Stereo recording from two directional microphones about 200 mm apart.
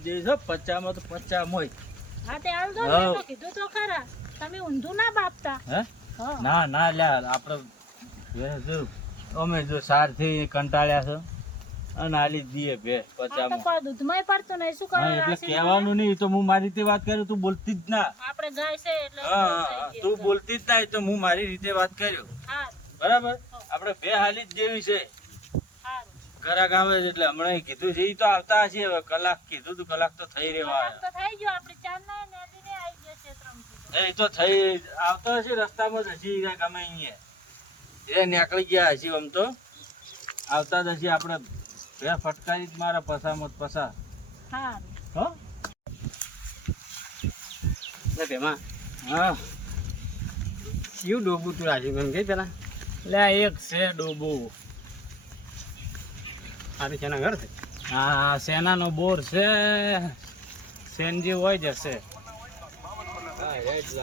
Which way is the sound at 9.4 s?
15° left (ahead or behind).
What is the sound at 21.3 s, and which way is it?
Speech, 10° left (ahead or behind).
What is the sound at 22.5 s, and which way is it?
Speech, centre (ahead or behind).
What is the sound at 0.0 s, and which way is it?
Speech, 10° left (ahead or behind).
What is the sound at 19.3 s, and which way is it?
Speech, 10° left (ahead or behind).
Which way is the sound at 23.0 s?
15° left (ahead or behind).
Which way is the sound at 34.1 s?
20° left (ahead or behind).